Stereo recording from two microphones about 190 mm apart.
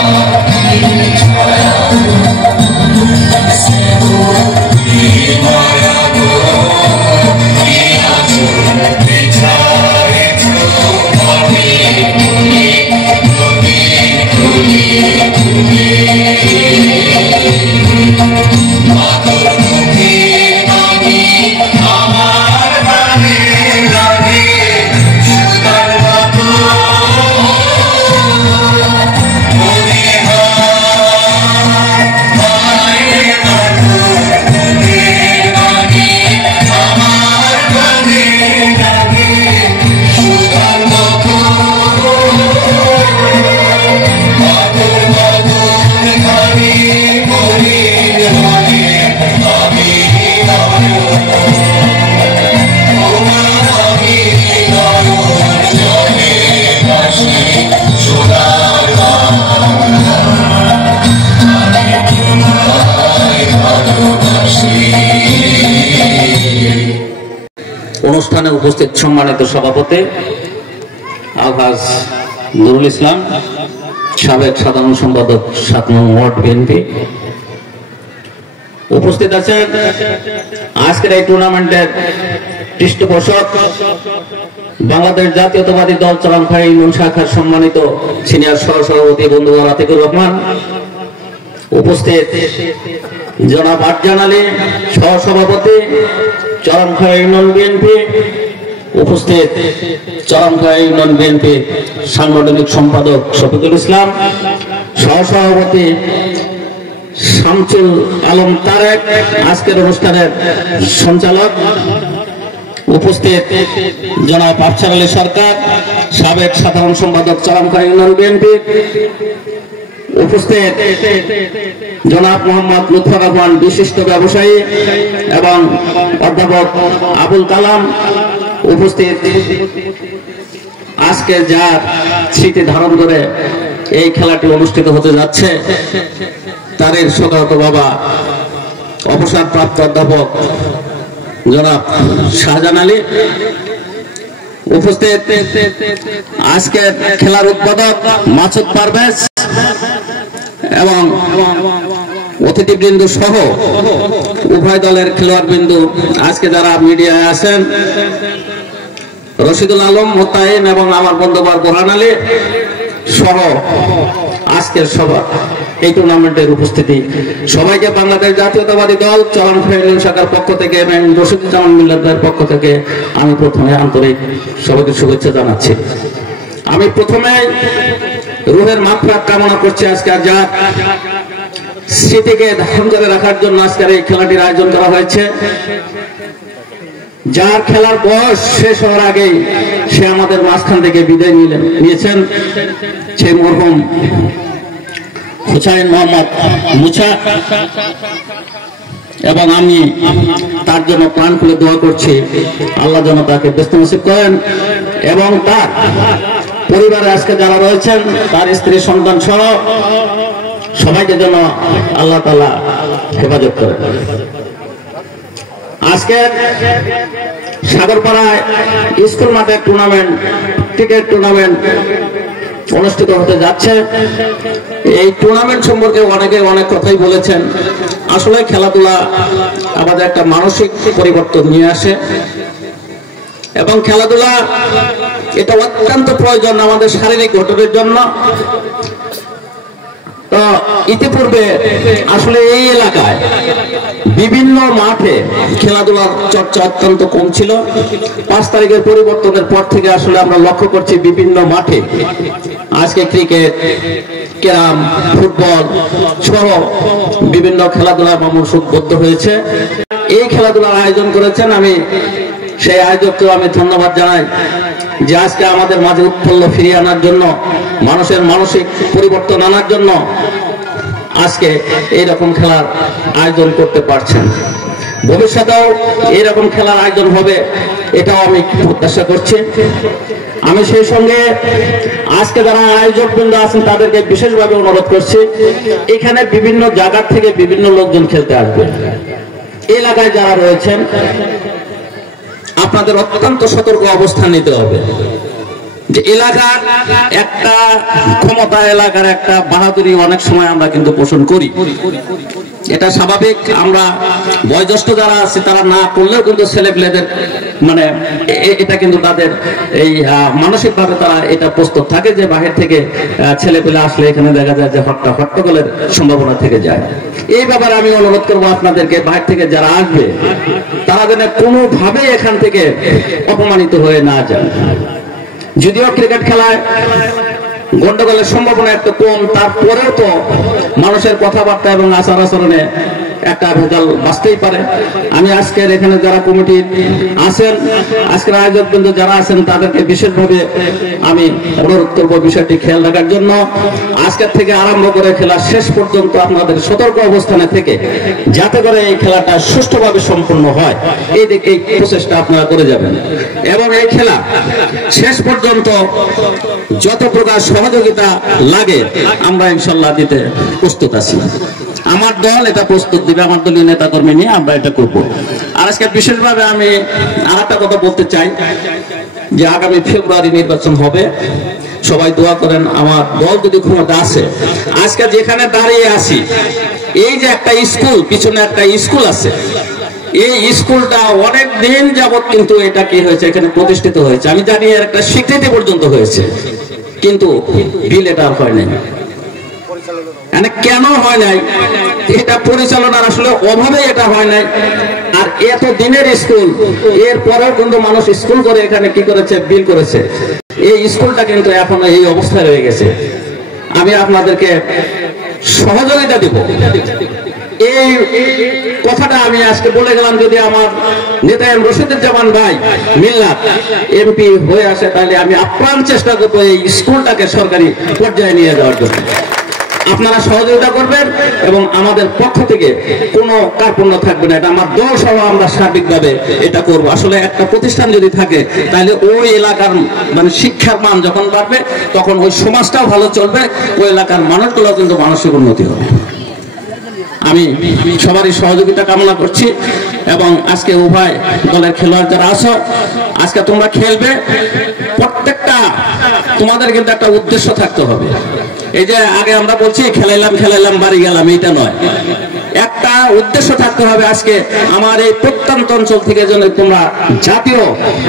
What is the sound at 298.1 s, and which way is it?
A man's voice, 50° left (ahead or behind).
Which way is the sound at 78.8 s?
40° left (ahead or behind).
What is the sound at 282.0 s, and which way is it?
Speech, 40° left (ahead or behind).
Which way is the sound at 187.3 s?
50° left (ahead or behind).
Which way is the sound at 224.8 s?
55° left (ahead or behind).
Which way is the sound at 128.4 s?
50° left (ahead or behind).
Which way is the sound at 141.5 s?
60° left (ahead or behind).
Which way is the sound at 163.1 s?
55° left (ahead or behind).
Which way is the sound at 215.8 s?
45° left (ahead or behind).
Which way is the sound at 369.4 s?
60° left (ahead or behind).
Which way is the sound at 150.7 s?
55° left (ahead or behind).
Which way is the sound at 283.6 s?
50° left (ahead or behind).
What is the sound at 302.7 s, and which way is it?
A man's voice, 55° left (ahead or behind).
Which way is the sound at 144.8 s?
55° left (ahead or behind).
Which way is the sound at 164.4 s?
55° left (ahead or behind).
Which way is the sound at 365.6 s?
50° left (ahead or behind).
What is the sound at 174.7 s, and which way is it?
A man's voice, 55° left (ahead or behind).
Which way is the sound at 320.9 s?
50° left (ahead or behind).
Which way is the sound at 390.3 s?
55° left (ahead or behind).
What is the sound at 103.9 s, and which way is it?
A man's voice, 40° left (ahead or behind).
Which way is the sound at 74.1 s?
50° left (ahead or behind).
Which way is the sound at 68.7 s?
60° left (ahead or behind).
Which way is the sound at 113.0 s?
40° left (ahead or behind).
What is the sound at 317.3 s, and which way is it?
A man's voice, 50° left (ahead or behind).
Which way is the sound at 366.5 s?
60° left (ahead or behind).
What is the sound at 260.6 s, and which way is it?
A man's voice, 55° left (ahead or behind).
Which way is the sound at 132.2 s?
50° left (ahead or behind).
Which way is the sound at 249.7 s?
55° left (ahead or behind).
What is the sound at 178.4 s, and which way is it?
A man's voice, 55° left (ahead or behind).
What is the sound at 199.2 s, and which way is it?
A man's voice, 30° left (ahead or behind).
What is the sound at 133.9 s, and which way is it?
A man's voice, 50° left (ahead or behind).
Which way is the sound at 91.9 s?
45° left (ahead or behind).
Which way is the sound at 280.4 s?
50° left (ahead or behind).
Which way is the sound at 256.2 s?
55° left (ahead or behind).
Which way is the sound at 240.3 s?
55° left (ahead or behind).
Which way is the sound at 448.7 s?
60° left (ahead or behind).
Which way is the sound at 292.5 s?
60° left (ahead or behind).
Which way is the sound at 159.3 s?
60° left (ahead or behind).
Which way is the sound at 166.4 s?
50° left (ahead or behind).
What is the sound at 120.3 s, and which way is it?
A man's voice, 50° left (ahead or behind).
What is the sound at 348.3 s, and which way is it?
A man's voice, 45° left (ahead or behind).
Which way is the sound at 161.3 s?
60° left (ahead or behind).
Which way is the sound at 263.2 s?
50° left (ahead or behind).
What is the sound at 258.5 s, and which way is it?
A man's voice, 55° left (ahead or behind).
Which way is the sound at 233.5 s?
60° left (ahead or behind).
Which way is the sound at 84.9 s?
45° left (ahead or behind).